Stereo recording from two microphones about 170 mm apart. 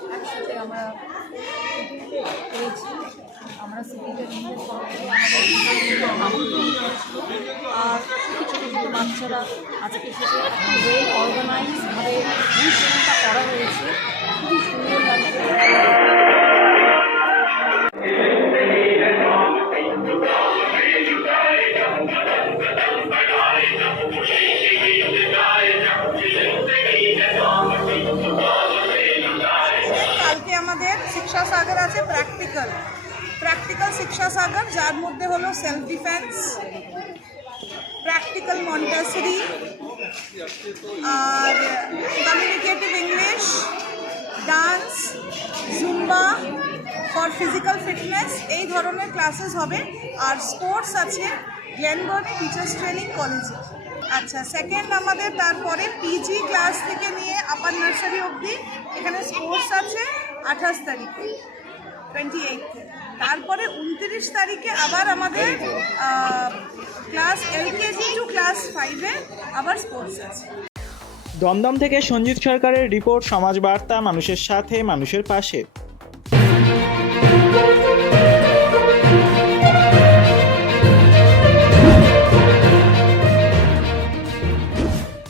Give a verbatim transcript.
একসাথে আমরা পেয়েছি। আমরা সিটিতে নিজের আর ছোটো ছোটো বাচ্চারা আজকে সেটা একটা ওয়েল অর্গানাইজভাবে অনুষ্ঠানটা করা হয়েছে, খুবই সুন্দর লাগছে। কালকে আমাদের শিক্ষা সাগর আছে প্র্যাকটিক্যাল প্র্যাকটিক্যাল শিক্ষা সাগর, যার মধ্যে হলো self defence, practical Montessori, R communicative English, dance, Zumba for physical fitness, এই ধরনের ক্লাসেস হবে। আর স্পোর্টস আছে গ্লেনবার্নে টিচার্স ট্রেনিং কলেজে। আচ্ছা, সেকেন্ড আমাদের তারপরে পিজি ক্লাস থেকে নিয়ে আপার নার্সারি অবধি এখানে স্পোর্টস আছে আঠাশ তারিখে টোয়েন্টি এইটে। তারপরে উনত্রিশ তারিখে আবার আমাদের ক্লাস এলকেজি টু ক্লাস ফাইভে আবার স্পোর্টস আছে। দমদম থেকে সঞ্জিত সরকারের রিপোর্ট, সমাজ বার্তা, মানুষের সাথে মানুষের পাশে।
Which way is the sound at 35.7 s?
15° right (ahead or behind).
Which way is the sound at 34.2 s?
15° right (ahead or behind).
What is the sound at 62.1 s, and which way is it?
A woman's voice, 10° right (ahead or behind).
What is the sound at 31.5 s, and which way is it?
Speech, 10° right (ahead or behind).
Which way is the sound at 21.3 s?
45° right (ahead or behind).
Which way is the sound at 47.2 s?
15° right (ahead or behind).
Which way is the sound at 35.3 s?
35° right (ahead or behind).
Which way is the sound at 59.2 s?
10° right (ahead or behind).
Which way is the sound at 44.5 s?
15° right (ahead or behind).